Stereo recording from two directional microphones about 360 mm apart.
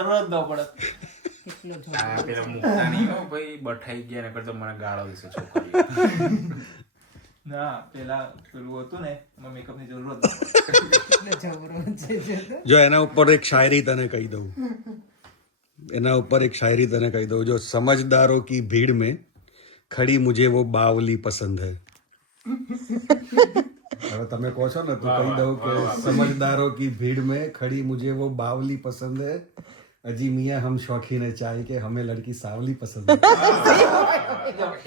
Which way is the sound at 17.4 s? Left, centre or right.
Centre.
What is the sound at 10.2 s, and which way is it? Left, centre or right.
Speech, centre.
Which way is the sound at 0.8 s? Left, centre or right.
Centre.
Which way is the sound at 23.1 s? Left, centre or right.
Centre.